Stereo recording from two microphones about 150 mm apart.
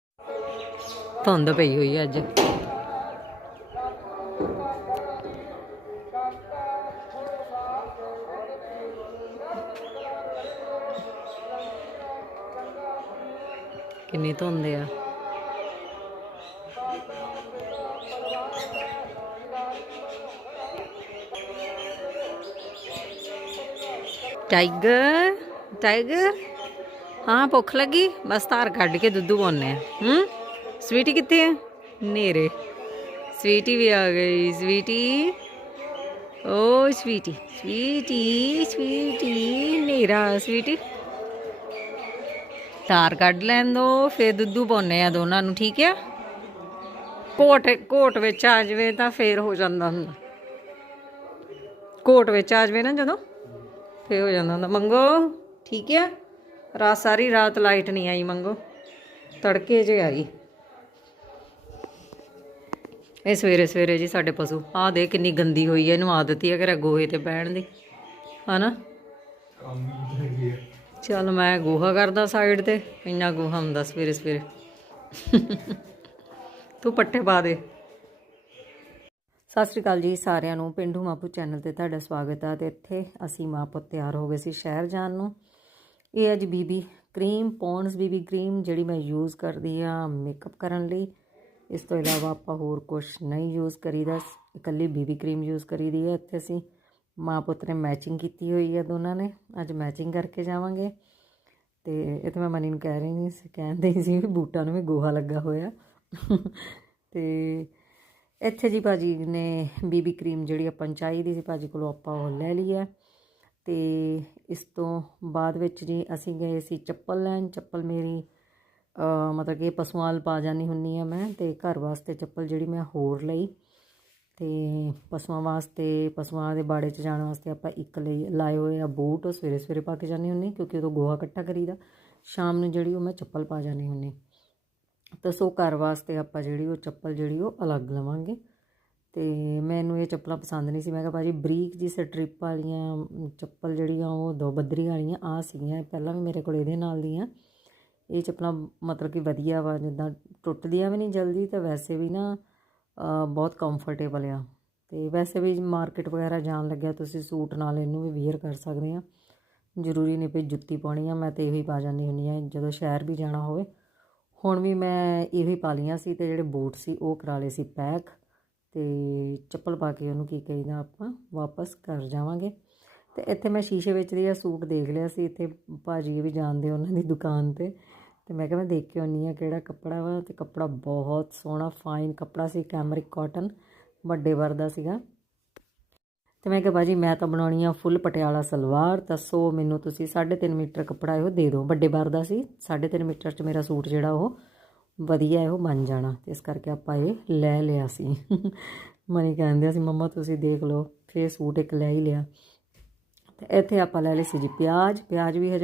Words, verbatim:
ਧੁੰਦ ਪਈ ਹੋਈ ਅੱਜ। ਕਿੰਨੀ ਧੁੰਦ ਆ। टाइगर टाइगर हाँ भुख लगी बस धार कढ़ के दुद्धू पाने हूँ। स्वीटी कित्थे है? नेरे स्वीटी भी आ गई। स्वीटी ओ स्वीटी स्वीटी स्वीटी नेरा स्वीटी धार कढ़ लैन दो फिर दुद्धू पाने दोनों नूं ठीक है। कोट कोट विच आ जाए तो फिर हो जाता हुंदा। कोट विच आ जाए ना जदों फिर हो जाता हुंदा। मंगो ठीक है। रात सारी रात लाइट नहीं आई मंगो तड़के जे आई। ये सवेरे सवेरे जी साडे पशु आ दे किन्नी गंदी हुई है। इनू आदत ही है घर गोहे ते बैठण दी है ना। चल मैं गोहा करदा साइड ते इन्ना गोहा हुंदा सवेरे सवेरे। तू पट्टे पा दे। सत श्री अकाल जी सारिਆਂ ਨੂੰ ਪਿੰਡੂ ਮਾਪੂ चैनल ਤੇ ਤੁਹਾਡਾ ਸਵਾਗਤ ਹੈ। ਤੇ ਇੱਥੇ ਅਸੀਂ ਮਾਂ ਪੁੱਤ ਤਿਆਰ ਹੋ ਗਏ ਸੀ ਸ਼ਹਿਰ ਜਾਣ ਨੂੰ। ਇਹ ਅੱਜ BB cream ponds BB cream ਜਿਹੜੀ ਮੈਂ ਯੂਜ਼ ਕਰਦੀ ਆ ਮੇਕਅਪ ਕਰਨ ਲਈ। ਇਸ ਤੋਂ ਇਲਾਵਾ ਆਪਾਂ ਹੋਰ ਕੁਝ ਨਹੀਂ ਯੂਜ਼ ਕਰੀਦਾ, ਇਕੱਲੀ ਬੀਬੀ ਕਰੀਮ ਯੂਜ਼ ਕਰੀਦੀ ਹੈ। ਇੱਥੇ ਅਸੀਂ ਮਾਂ ਪੁੱਤ ਨੇ ਮੈਚਿੰਗ ਕੀਤੀ ਹੋਈ ਹੈ ਦੋਨਾਂ ਨੇ। ਅੱਜ ਮੈਚਿੰਗ ਕਰਕੇ ਜਾਵਾਂਗੇ। ਤੇ ਇਹ ਤਾਂ ਮੈਂ ਮਨੀ ਨੂੰ ਕਹਿ ਰਹੀ ਸੀ ਕਹਿੰਦੇ ਸੀ ਵੀ ਬੂਟਾਂ ਨੂੰ ਵੀ ਗੋਹਾ ਲੱਗਾ ਹੋਇਆ। ਤੇ ਇੱਥੇ ਜੀ ਭਾਜੀ ਨੇ ਬੀਬੀ ਕਰੀਮ ਜਿਹੜੀ ਆਪਾਂ ਨੂੰ ਚਾਹੀਦੀ ਸੀ ਭਾਜੀ ਕੋਲੋਂ ਆਪਾਂ ਉਹ ਲੈ ਲਈ ਹੈ। ਅਤੇ ਇਸ ਤੋਂ ਬਾਅਦ ਵਿੱਚ ਜੀ ਅਸੀਂ ਗਏ ਸੀ ਚੱਪਲ ਲੈਣ। ਚੱਪਲ ਮੇਰੀ ਮਤਲਬ ਕਿ ਪਸ਼ੂਆਂ ਵੱਲ ਪਾ ਜਾਂਦੀ ਹੁੰਦੀ ਹਾਂ ਮੈਂ। ਅਤੇ ਘਰ ਵਾਸਤੇ ਚੱਪਲ ਜਿਹੜੀ ਮੈਂ ਹੋਰ ਲਈ ਅਤੇ ਪਸ਼ੂਆਂ ਵਾਸਤੇ ਪਸ਼ੂਆਂ ਦੇ ਬਾੜੇ 'ਚ ਜਾਣ ਵਾਸਤੇ ਆਪਾਂ ਇੱਕ ਲਈ ਲਾਏ ਹੋਏ ਆ ਬੂਟ। ਉਹ ਸਵੇਰੇ ਸਵੇਰੇ ਪਾ ਕੇ ਜਾਂਦੀ ਹੁੰਦੀ ਕਿਉਂਕਿ ਉਦੋਂ ਗੋਹਾ ਇਕੱਠਾ ਕਰੀਦਾ। ਸ਼ਾਮ ਨੂੰ ਜਿਹੜੀ ਉਹ ਮੈਂ ਚੱਪਲ ਪਾ ਜਾਂਦੀ ਹੁੰਦੀ। ਤਾਂ ਸੋ ਘਰ ਵਾਸਤੇ ਆਪਾਂ ਜਿਹੜੀ ਉਹ ਚੱਪਲ ਜਿਹੜੀ ਉਹ ਅਲੱਗ ਲਵਾਂਗੇ। ਅਤੇ ਮੈਨੂੰ ਇਹ ਚੱਪਲਾਂ ਪਸੰਦ ਨਹੀਂ ਸੀ। ਮੈਂ ਕਿਹਾ ਭਾਜੀ ਬਰੀਕ ਜੀ ਸਟਰਿਪ ਵਾਲੀਆਂ ਚੱਪਲ ਜਿਹੜੀਆਂ ਉਹ ਦੋ ਬੱਦਰੀ ਵਾਲੀਆਂ ਆਹ ਸੀਗੀਆਂ ਪਹਿਲਾਂ ਵੀ ਮੇਰੇ ਕੋਲ ਇਹਦੇ ਨਾਲ ਦੀਆਂ। ਇਹ ਚੱਪਲਾਂ ਮਤਲਬ ਕਿ ਵਧੀਆ ਵਾ, ਜਿੱਦਾਂ ਟੁੱਟਦੀਆਂ ਵੀ ਨਹੀਂ ਜਲਦੀ ਅਤੇ ਵੈਸੇ ਵੀ ਨਾ ਬਹੁਤ ਕੰਫਰਟੇਬਲ ਆ। ਅਤੇ ਵੈਸੇ ਵੀ ਮਾਰਕੀਟ ਵਗੈਰਾ ਜਾਣ ਲੱਗਿਆ ਤੁਸੀਂ ਸੂਟ ਨਾਲ ਇਹਨੂੰ ਵੀ ਵੇਅਰ ਕਰ ਸਕਦੇ ਆ। ਜ਼ਰੂਰੀ ਨਹੀਂ ਪਈ ਜੁੱਤੀ ਪਾਉਣੀ ਆ। ਮੈਂ ਤਾਂ ਇਹੋ ਹੀ ਪਾ ਜਾਂਦੀ ਹੁੰਦੀ ਹਾਂ ਜਦੋਂ ਸ਼ਹਿਰ ਵੀ ਜਾਣਾ ਹੋਵੇ। ਹੁਣ ਵੀ ਮੈਂ ਇਹੋ ਹੀ ਪਾ ਲਈਆਂ ਸੀ ਅਤੇ ਜਿਹੜੇ ਬੂਟ ਸੀ ਉਹ ਕਰਾ ਲਏ ਸੀ ਪੈਕ। ਅਤੇ ਚੱਪਲ ਪਾ ਕੇ ਉਹਨੂੰ ਕੀ ਕਹੀਦਾ ਆਪਾਂ ਵਾਪਸ ਘਰ ਜਾਵਾਂਗੇ। ਅਤੇ ਇੱਥੇ ਮੈਂ ਸ਼ੀਸ਼ੇ ਵਿੱਚ ਦੀ ਸੂਟ ਦੇਖ ਲਿਆ ਸੀ। ਇੱਥੇ ਭਾਜੀ ਵੀ ਜਾਣਦੇ ਉਹਨਾਂ ਦੀ ਦੁਕਾਨ 'ਤੇ। ਅਤੇ ਮੈਂ ਕਿਹਾ ਮੈਂ ਦੇਖ ਕੇ ਆਉਂਦੀ ਹਾਂ ਕਿਹੜਾ ਕੱਪੜਾ ਵਾ। ਅਤੇ ਕੱਪੜਾ ਬਹੁਤ ਸੋਹਣਾ ਫਾਈਨ ਕੱਪੜਾ ਸੀ, ਕੈਮਰਿਕ ਕਾਟਨ ਵੱਡੇ ਵਰ ਦਾ ਸੀਗਾ। ਅਤੇ ਮੈਂ ਕਿਹਾ ਭਾਜੀ ਮੈਂ ਤਾਂ ਬਣਾਉਣੀ ਆ ਫੁੱਲ ਪਟਿਆਲਾ ਸਲਵਾਰ। ਤਾਂ ਸੋ ਮੈਨੂੰ ਤੁਸੀਂ ਸਾਢੇ ਤਿੰਨ ਮੀਟਰ ਕੱਪੜਾ ਇਹੋ ਦੇ ਦਿਓ। ਵੱਡੇ ਵਰ ਦਾ ਸੀ, ਸਾਢੇ ਤਿੰਨ ਮੀਟਰ 'ਚ ਮੇਰਾ ਸੂਟ ਜਿਹੜਾ ਉਹ ਵਧੀਆ ਇਹੋ ਬਣ ਜਾਣਾ। ਅਤੇ ਇਸ ਕਰਕੇ ਆਪਾਂ ਇਹ ਲੈ ਲਿਆ ਸੀ। ਮਨੀ ਕਹਿੰਦੇ ਸੀ ਮੰਮਾ ਤੁਸੀਂ ਦੇਖ ਲਓ। ਫਿਰ ਸੂਟ ਇੱਕ ਲੈ ਹੀ ਲਿਆ। ਅਤੇ ਇੱਥੇ ਆਪਾਂ ਲੈ ਲਏ ਸੀ ਜੀ ਪਿਆਜ਼। ਪਿਆਜ਼ ਵੀ ਹਜੇ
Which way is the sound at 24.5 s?
Centre (ahead or behind).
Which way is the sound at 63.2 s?
5° right (ahead or behind).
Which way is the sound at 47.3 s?
10° left (ahead or behind).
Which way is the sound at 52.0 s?
25° left (ahead or behind).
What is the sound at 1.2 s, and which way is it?
A woman's voice, 10° left (ahead or behind).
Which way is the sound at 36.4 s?
5° left (ahead or behind).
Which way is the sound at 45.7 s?
5° left (ahead or behind).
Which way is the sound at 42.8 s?
5° left (ahead or behind).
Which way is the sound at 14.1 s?
10° left (ahead or behind).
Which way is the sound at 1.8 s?
30° left (ahead or behind).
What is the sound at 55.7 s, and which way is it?
A woman's voice, 25° left (ahead or behind).